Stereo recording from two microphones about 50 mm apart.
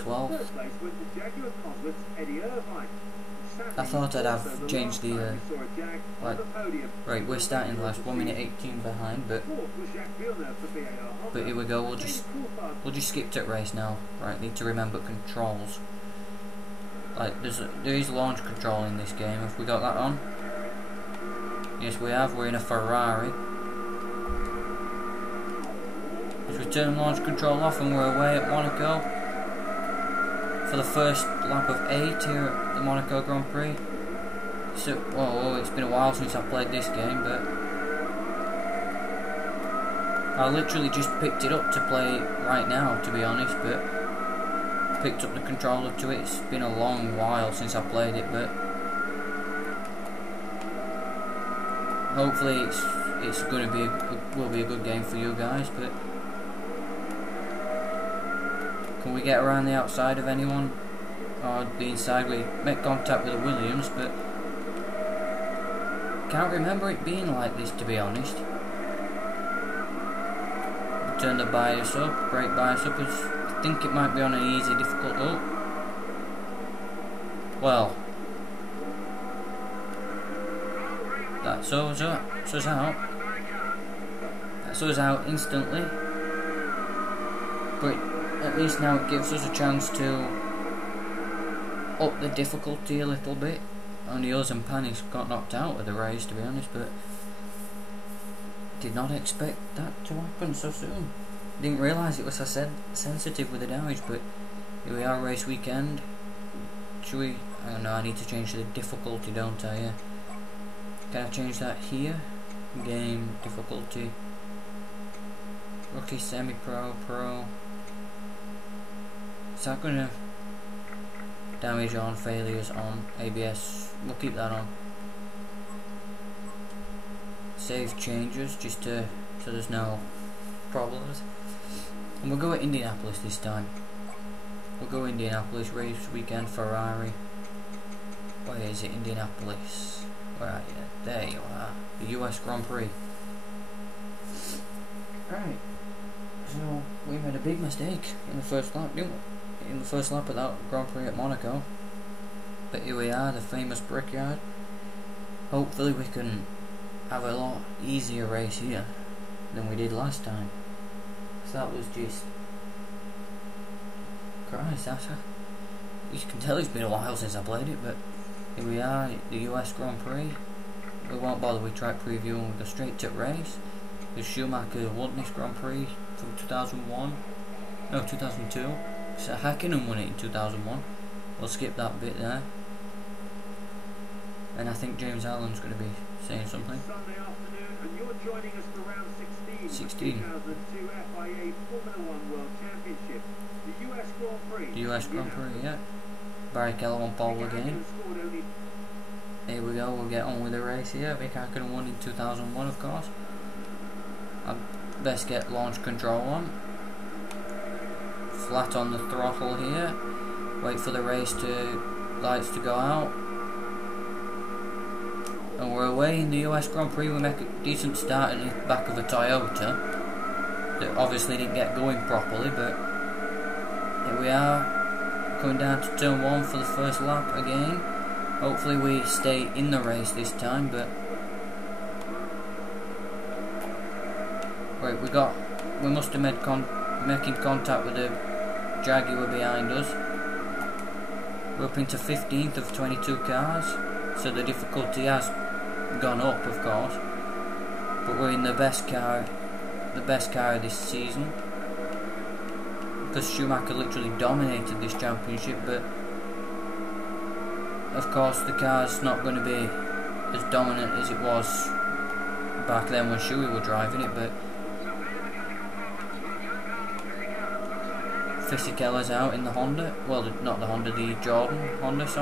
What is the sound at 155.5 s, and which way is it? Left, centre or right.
Speech, centre.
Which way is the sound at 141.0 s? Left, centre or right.
Centre.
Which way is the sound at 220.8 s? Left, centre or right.
Centre.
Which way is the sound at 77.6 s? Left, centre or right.
Centre.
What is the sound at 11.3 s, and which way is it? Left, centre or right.
Speech, centre.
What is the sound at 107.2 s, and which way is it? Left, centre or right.
Speech, centre.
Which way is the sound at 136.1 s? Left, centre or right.
Centre.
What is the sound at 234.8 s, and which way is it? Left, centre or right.
Speech, centre.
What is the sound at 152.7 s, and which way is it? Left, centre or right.
Speech, centre.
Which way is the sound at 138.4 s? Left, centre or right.
Centre.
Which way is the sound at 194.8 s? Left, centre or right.
Centre.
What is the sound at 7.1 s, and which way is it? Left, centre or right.
Speech, centre.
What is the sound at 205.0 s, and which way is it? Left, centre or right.
Speech, centre.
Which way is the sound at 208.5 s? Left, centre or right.
Centre.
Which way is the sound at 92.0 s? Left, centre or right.
Centre.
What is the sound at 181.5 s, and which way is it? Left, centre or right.
Speech, centre.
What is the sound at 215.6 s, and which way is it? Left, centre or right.
Speech, centre.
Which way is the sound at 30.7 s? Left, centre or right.
Centre.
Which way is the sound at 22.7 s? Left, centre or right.
Centre.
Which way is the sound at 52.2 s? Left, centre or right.
Centre.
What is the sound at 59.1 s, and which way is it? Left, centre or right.
Speech, centre.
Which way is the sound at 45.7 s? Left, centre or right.
Centre.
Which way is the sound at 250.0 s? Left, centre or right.
Centre.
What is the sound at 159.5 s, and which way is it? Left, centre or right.
Speech, centre.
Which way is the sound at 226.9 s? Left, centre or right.
Centre.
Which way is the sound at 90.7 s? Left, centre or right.
Left.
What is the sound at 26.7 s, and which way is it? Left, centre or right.
Speech, centre.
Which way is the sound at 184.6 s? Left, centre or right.
Centre.